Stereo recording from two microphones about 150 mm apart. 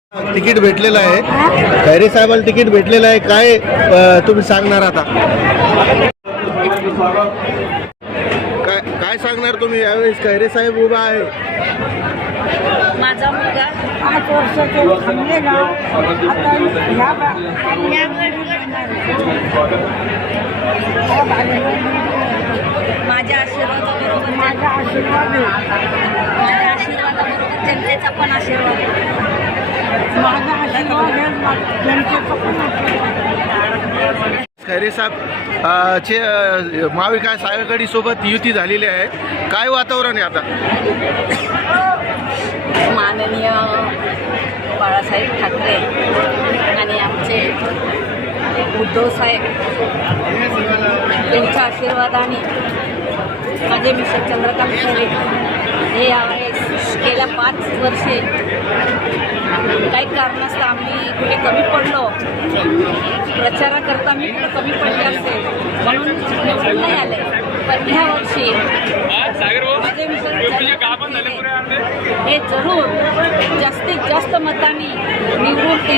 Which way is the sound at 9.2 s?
35° left (ahead or behind).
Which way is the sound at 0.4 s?
45° left (ahead or behind).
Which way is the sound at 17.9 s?
55° right (ahead or behind).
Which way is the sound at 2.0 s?
55° left (ahead or behind).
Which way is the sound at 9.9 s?
70° left (ahead or behind).